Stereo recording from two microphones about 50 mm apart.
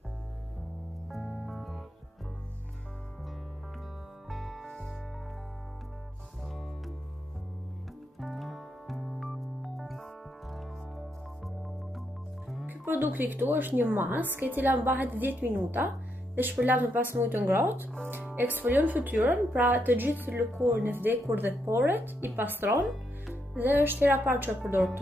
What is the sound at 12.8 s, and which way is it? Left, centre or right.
A woman's voice, right.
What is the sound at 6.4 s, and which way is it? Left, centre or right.
Music, centre.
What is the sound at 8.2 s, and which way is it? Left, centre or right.
Music, centre.